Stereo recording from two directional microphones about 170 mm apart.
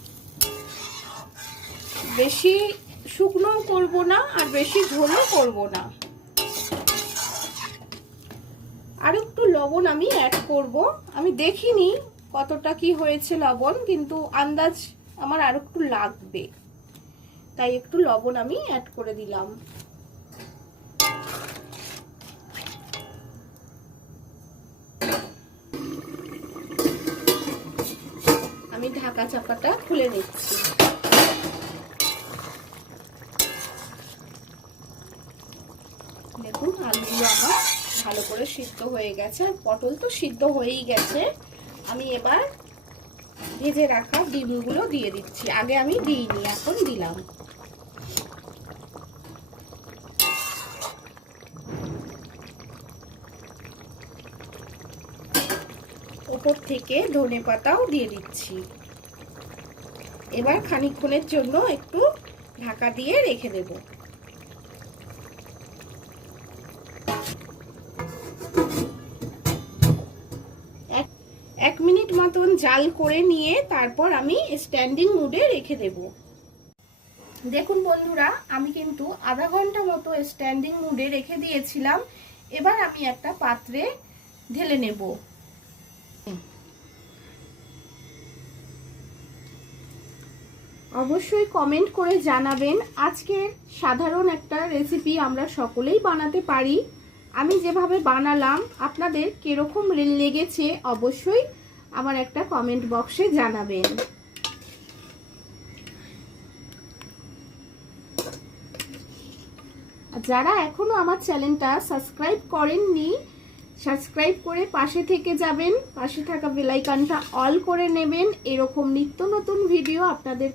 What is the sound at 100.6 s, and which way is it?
Speech, 25° right (ahead or behind).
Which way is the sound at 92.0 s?
15° right (ahead or behind).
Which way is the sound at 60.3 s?
50° left (ahead or behind).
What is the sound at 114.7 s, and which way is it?
Speech, 20° right (ahead or behind).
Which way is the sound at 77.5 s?
55° right (ahead or behind).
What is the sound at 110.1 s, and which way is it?
A woman's voice, 15° right (ahead or behind).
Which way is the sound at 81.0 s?
55° right (ahead or behind).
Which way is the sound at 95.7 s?
20° right (ahead or behind).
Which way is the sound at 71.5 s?
45° left (ahead or behind).